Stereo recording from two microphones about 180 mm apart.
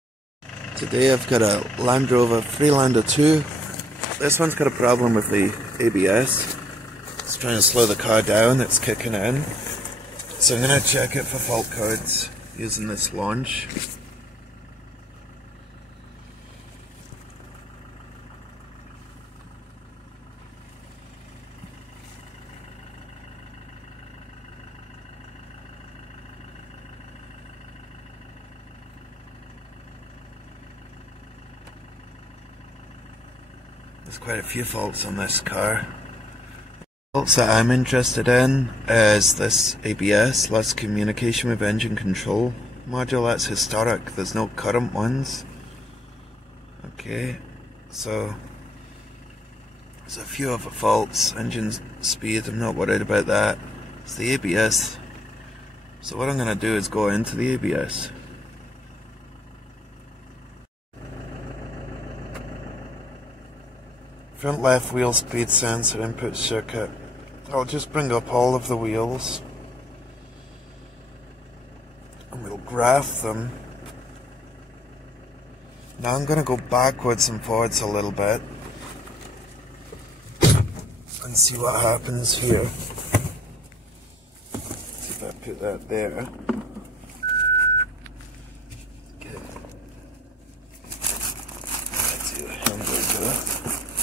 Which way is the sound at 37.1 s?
Centre (ahead or behind).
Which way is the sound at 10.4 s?
5° right (ahead or behind).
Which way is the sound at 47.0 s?
Centre (ahead or behind).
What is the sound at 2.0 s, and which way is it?
Speech, 15° right (ahead or behind).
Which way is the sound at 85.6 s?
20° right (ahead or behind).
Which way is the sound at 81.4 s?
20° right (ahead or behind).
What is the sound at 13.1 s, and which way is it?
Speech, 5° right (ahead or behind).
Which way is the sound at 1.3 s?
30° right (ahead or behind).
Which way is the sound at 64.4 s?
5° right (ahead or behind).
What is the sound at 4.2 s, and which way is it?
Speech, 15° right (ahead or behind).